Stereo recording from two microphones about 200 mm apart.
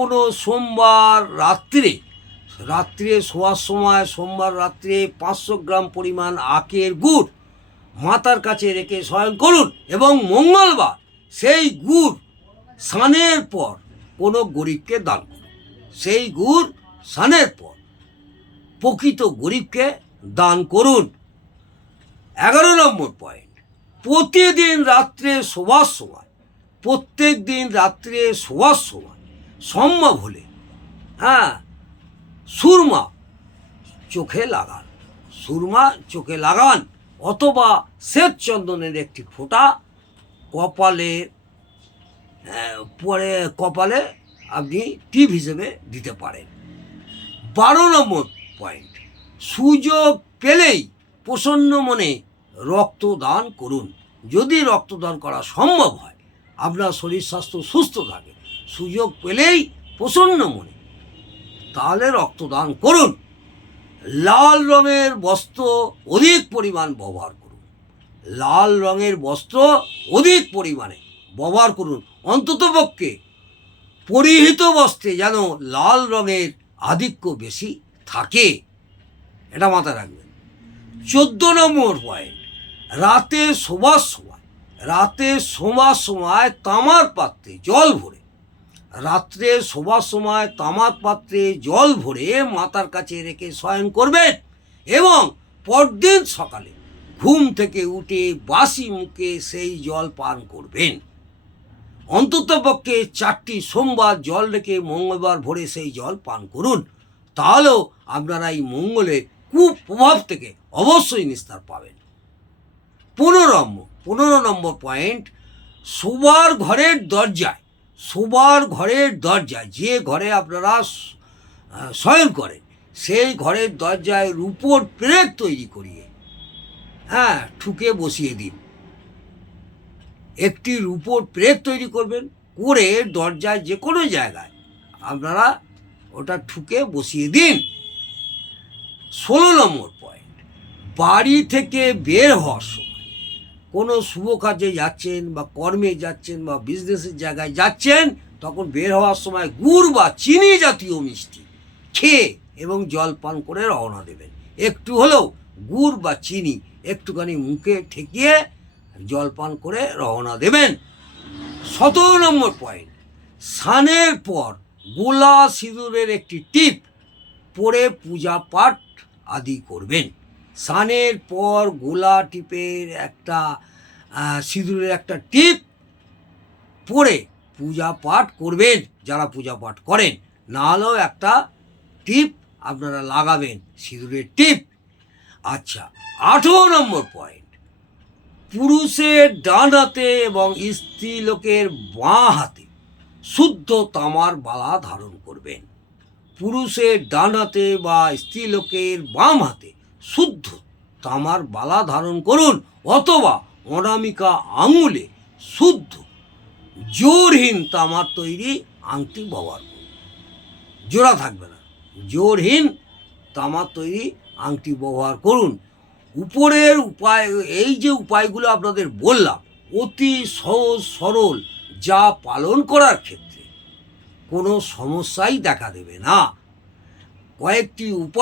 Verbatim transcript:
কোনো সোমবার রাত্রে রাত্রে শোয়ার সময় সোমবার রাত্রে পাঁচশো গ্রাম পরিমাণ আখের গুড় মাতার কাছে রেখে শয়ন করুন এবং মঙ্গলবার সেই গুড় স্নানের পর কোনো গরিবকে দান করুন। সেই গুড় স্নানের পর প্রকৃত গরিবকে দান করুন। এগারো নম্বর পয়েন্ট, প্রতিদিন রাত্রে শোবার সময় প্রত্যেক দিন রাত্রে শোবার সময় সম্ভব হলে হ্যাঁ সুরমা চোখে লাগান সুরমা চোখে লাগান অথবা শ্বেত চন্দনের একটি ফোঁটা কপালে পরে কপালে আপনি টিপ হিসেবে দিতে পারেন। বারো নম্বর পয়েন্ট, সুযোগ পেলেই প্রসন্ন মনে রক্তদান করুন। যদি রক্তদান করা সম্ভব হয়, আপনার শরীর স্বাস্থ্য সুস্থ থাকে, সুযোগ পেলেই প্রসন্ন মনে তাহলে রক্তদান করুন। লাল রঙের বস্ত্র অধিক পরিমাণ ব্যবহার করুন। লাল রঙের বস্ত্র অধিক পরিমাণে ব্যবহার করুন। অন্ততপক্ষে পরিহিত বস্ত্রে যেন লাল রঙের আধিক্য বেশি থাকে, এটা মাথায় রাখবেন। চোদ্দো নম্বর পয়েন্ট, রাতে শোবার সময় রাতে শোবার সময় তামার পাত্রে জল ভরে রাত্রে শোবার সময় তামার পাত্রে জল ভরে মাতার কাছে রেখে শয়ন করবেন এবং পরদিন সকালে ঘুম থেকে উঠে বাসি মুখে সেই জল পান করবেন। অন্ততপক্ষে চারটি সোমবার জল রেখে মঙ্গলবার ভরে সেই জল পান করুন। তাহলেও আপনারা এই মঙ্গলের কুপ্রভাব থেকে অবশ্যই নিস্তার পাবেন। পনেরো নম্বর পনেরো নম্বর পয়েন্ট, শোবার ঘরের দরজায় শোবার ঘরের দরজায় যে ঘরে আপনারা শয়ন করেন সেই ঘরের দরজায় রূপোর পেরেক তৈরি করিয়ে হ্যাঁ ঠুকে বসিয়ে দিন। একটি রূপোর পেরেক তৈরি করবেন, করে দরজায় যে কোনো জায়গায় আপনারা ওটা ঠুকে বসিয়ে দিন। ষোলো নম্বর পয়েন্ট, বাড়ি থেকে বের হওয়ার সময় কোনো শুভ কাজে যাচ্ছেন বা কর্মে যাচ্ছেন বা বিজনেসের জায়গায় যাচ্ছেন, তখন বের হওয়ার সময় গুড় বা চিনি জাতীয় মিষ্টি খেয়ে এবং জল পান করে রওনা দেবেন। একটু হলেও গুড় বা চিনি একটুখানি মুখে ঠেকিয়ে জল পান করে রওনা দেবেন। সতেরো নম্বর পয়েন্ট, স্নানের পর গোলা সিঁদুরের একটি টিপ পরে পূজা পাঠ আদি করবেন। স্নানের পর গোলা টিপের একটা সিঁদুরের একটা টিপ পরে পূজা পাঠ করবেন যারা পূজা পাঠ করেন, না হলেও একটা টিপ আপনারা লাগাবেন, সিঁদুরের টিপ। আচ্ছা, আঠেরো নম্বর পয়েন্ট, পুরুষের ডান হাতে এবং স্ত্রী লোকের বাঁ হাতে শুদ্ধ তামার বালা ধারণ করবেন। পুরুষের ডান হাতে বা স্ত্রী লোকের বাম হাতে শুদ্ধ তামার বালা ধারণ করুন, অথবা অনামিকা আঙুলে শুদ্ধ জোরহীন তামার তৈরি আংটি ব্যবহার করুন। জোড়া থাকবে না, জোরহীন তামার তৈরি আংটি ব্যবহার করুন। উপরের উপায়, এই যে উপায়গুলো আপনাদের বললাম, অতি সহজ সরল, যা পালন করার ক্ষেত্রে কোনো সমস্যাই দেখা দেবে না। কয়েকটি উপায়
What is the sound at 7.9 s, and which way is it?
Speech, centre (ahead or behind).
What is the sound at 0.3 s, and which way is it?
Speech, centre (ahead or behind).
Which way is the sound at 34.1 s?
Centre (ahead or behind).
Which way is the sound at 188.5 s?
Centre (ahead or behind).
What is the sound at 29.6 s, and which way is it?
A man's voice, centre (ahead or behind).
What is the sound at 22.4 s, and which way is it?
Speech, centre (ahead or behind).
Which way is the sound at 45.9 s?
Centre (ahead or behind).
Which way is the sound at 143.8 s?
Centre (ahead or behind).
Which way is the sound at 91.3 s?
Centre (ahead or behind).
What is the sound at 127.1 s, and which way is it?
A man's voice, centre (ahead or behind).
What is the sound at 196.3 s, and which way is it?
Speech, centre (ahead or behind).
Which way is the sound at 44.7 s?
Centre (ahead or behind).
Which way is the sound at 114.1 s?
Centre (ahead or behind).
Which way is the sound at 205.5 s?
Centre (ahead or behind).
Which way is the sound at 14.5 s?
Centre (ahead or behind).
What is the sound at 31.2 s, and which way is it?
A man's voice, centre (ahead or behind).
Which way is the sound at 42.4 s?
35° left (ahead or behind).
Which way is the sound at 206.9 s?
Centre (ahead or behind).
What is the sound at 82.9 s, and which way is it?
A man's voice, centre (ahead or behind).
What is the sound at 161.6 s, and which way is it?
Speech, centre (ahead or behind).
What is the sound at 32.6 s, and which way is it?
Speech, 35° left (ahead or behind).